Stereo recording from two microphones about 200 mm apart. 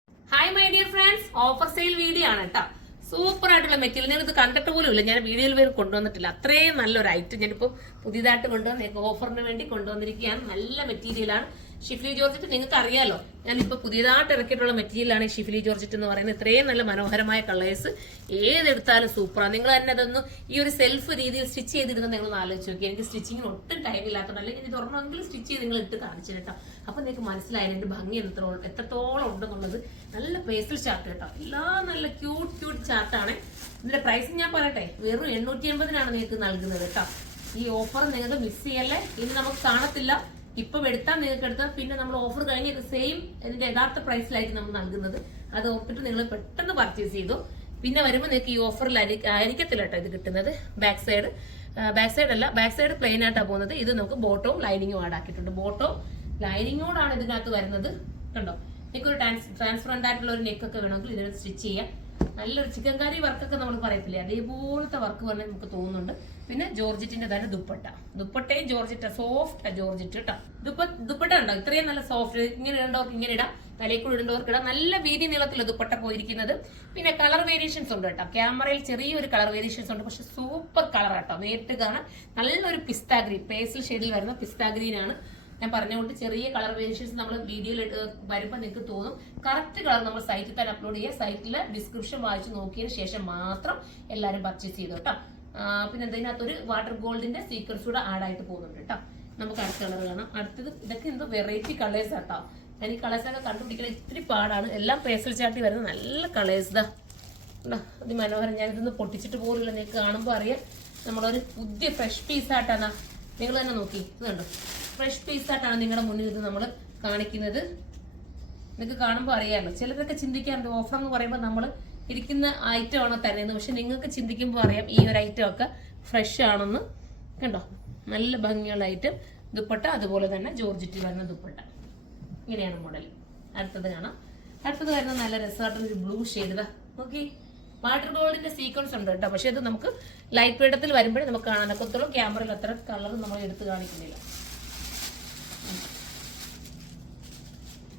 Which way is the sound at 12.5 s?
30° right (ahead or behind).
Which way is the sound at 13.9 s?
55° right (ahead or behind).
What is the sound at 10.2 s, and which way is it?
A woman's voice, 20° right (ahead or behind).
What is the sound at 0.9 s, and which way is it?
A woman's voice, 20° right (ahead or behind).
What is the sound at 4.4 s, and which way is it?
A woman's voice, 60° right (ahead or behind).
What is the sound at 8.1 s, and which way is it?
A woman's voice, 50° right (ahead or behind).